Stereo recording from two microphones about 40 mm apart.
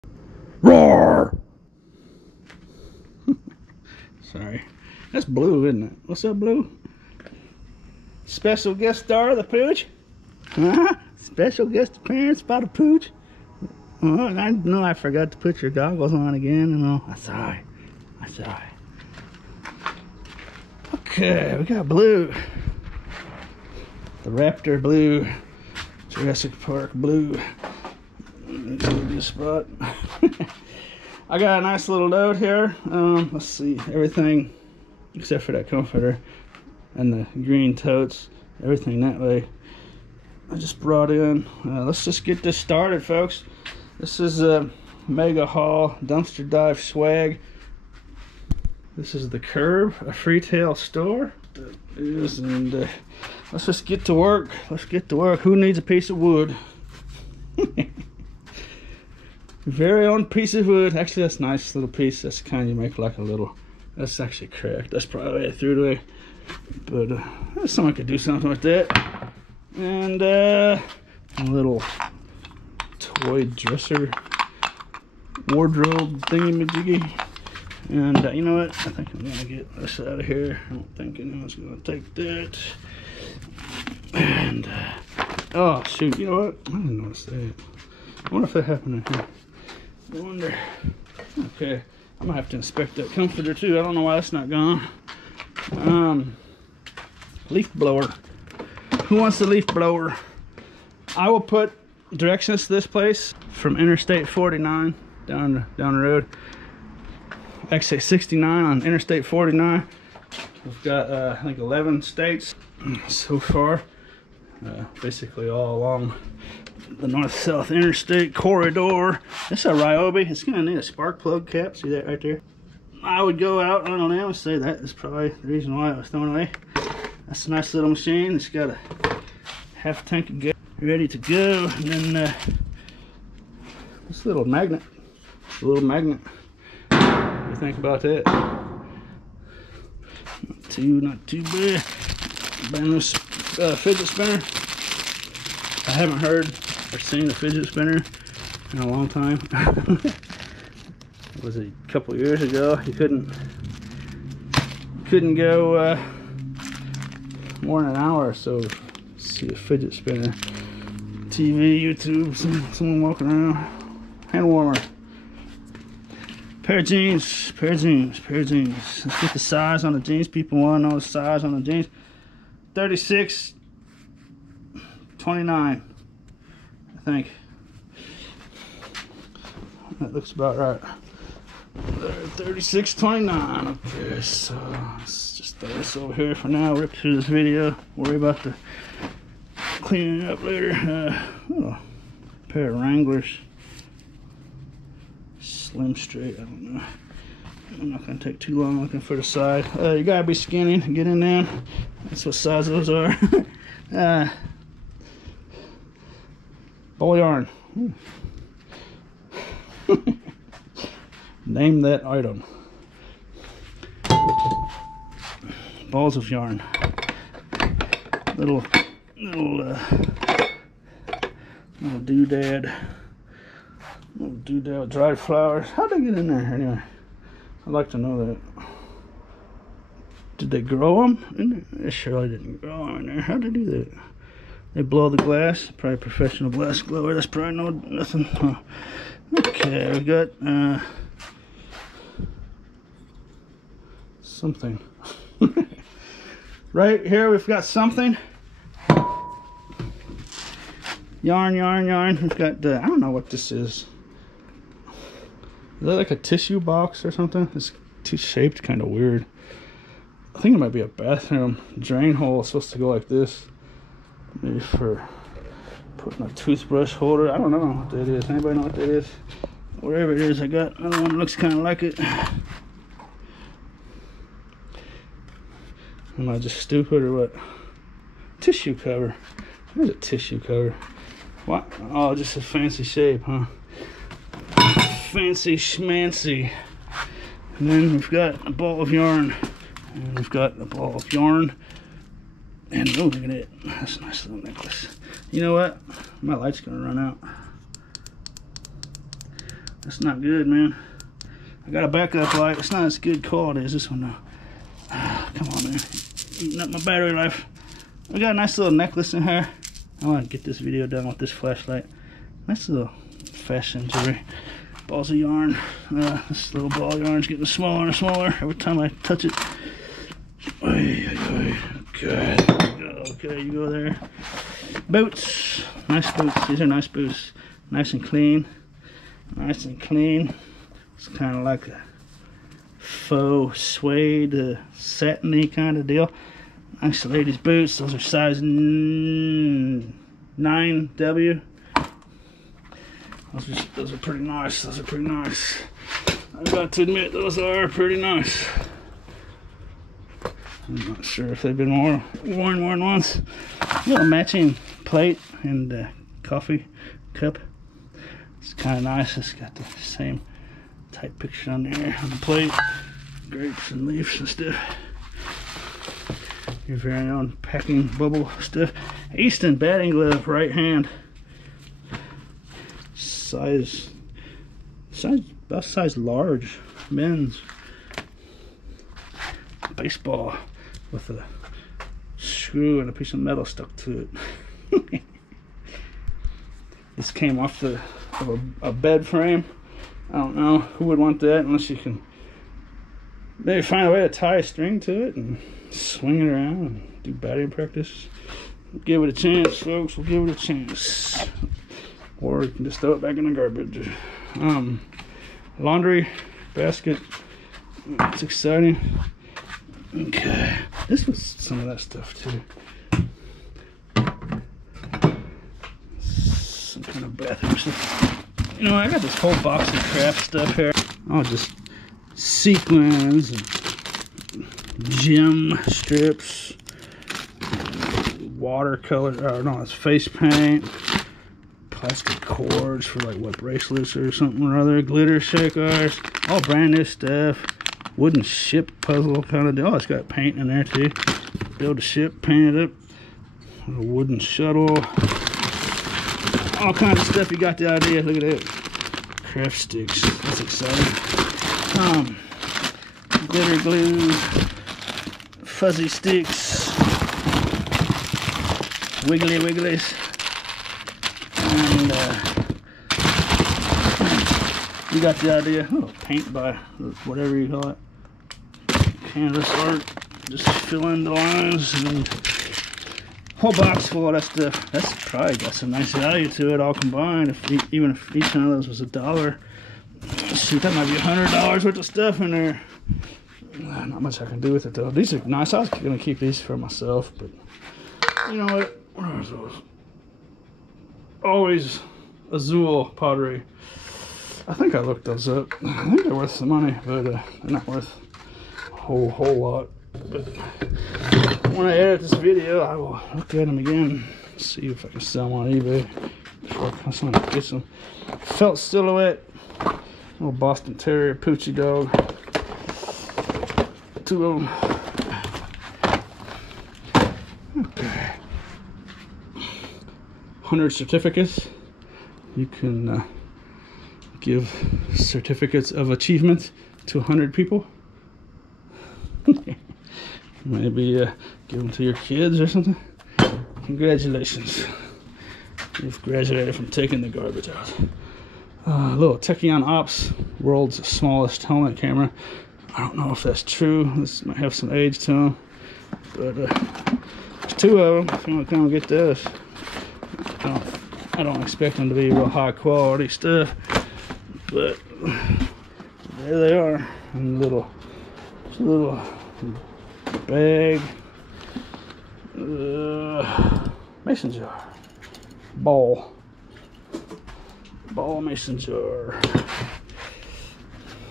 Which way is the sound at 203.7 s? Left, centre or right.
Right.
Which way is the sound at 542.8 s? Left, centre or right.
Right.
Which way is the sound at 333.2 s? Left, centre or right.
Right.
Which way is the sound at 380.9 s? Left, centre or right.
Right.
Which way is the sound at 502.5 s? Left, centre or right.
Right.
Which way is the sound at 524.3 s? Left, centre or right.
Right.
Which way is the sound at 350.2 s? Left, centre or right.
Right.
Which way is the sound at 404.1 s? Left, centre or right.
Right.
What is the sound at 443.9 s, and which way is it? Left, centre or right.
Speech, right.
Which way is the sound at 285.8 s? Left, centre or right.
Right.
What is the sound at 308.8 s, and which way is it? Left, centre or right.
Speech, right.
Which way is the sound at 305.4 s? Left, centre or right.
Centre.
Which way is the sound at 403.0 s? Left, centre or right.
Right.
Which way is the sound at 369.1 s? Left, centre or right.
Right.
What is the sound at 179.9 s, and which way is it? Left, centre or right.
Speech, right.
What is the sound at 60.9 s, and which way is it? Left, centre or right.
Speech, right.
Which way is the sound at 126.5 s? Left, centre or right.
Right.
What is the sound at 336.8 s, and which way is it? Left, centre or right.
Speech, right.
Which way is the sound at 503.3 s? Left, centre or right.
Right.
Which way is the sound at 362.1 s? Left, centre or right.
Right.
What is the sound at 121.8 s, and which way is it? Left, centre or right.
A man's voice, right.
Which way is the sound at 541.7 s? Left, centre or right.
Right.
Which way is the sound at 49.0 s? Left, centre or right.
Right.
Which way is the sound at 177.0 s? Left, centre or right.
Right.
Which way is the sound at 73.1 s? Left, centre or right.
Right.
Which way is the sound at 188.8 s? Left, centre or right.
Right.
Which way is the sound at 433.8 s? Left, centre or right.
Right.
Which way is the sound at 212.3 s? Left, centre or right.
Right.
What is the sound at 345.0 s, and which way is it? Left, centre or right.
Speech, right.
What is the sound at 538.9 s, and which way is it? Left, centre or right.
Speech, right.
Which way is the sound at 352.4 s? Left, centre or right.
Right.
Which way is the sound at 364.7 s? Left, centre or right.
Right.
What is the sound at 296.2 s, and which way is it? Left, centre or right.
Speech, right.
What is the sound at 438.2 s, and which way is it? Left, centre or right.
Speech, right.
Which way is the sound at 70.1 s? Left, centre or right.
Right.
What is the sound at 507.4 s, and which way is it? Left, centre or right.
Speech, right.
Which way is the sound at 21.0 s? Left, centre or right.
Right.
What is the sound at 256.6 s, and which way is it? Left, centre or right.
Speech, right.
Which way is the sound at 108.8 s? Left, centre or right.
Right.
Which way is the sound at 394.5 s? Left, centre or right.
Right.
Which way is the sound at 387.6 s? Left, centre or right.
Right.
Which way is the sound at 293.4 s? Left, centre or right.
Right.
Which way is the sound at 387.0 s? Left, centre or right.
Right.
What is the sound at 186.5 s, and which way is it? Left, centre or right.
Speech, right.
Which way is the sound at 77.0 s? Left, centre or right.
Centre.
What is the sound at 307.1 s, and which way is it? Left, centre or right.
Speech, right.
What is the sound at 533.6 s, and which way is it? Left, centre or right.
Speech, right.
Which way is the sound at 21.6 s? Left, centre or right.
Left.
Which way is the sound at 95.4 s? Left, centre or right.
Centre.